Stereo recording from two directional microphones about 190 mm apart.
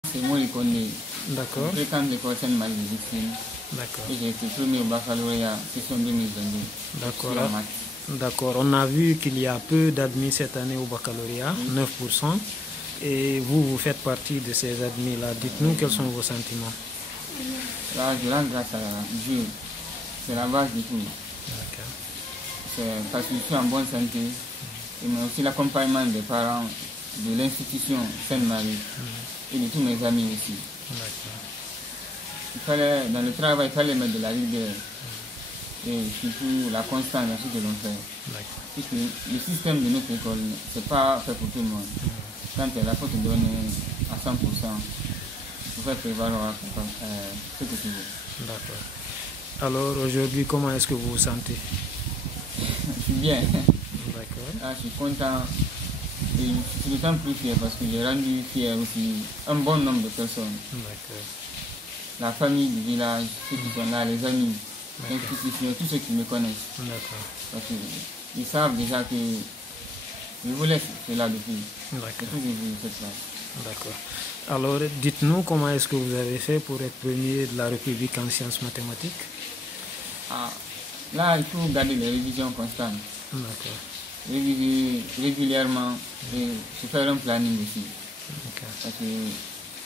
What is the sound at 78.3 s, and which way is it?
Speech, 10° right (ahead or behind).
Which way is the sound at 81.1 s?
30° right (ahead or behind).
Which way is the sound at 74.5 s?
5° left (ahead or behind).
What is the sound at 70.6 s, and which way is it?
Speech, 25° right (ahead or behind).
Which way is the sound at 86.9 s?
30° right (ahead or behind).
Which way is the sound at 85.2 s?
25° right (ahead or behind).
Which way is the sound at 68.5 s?
25° right (ahead or behind).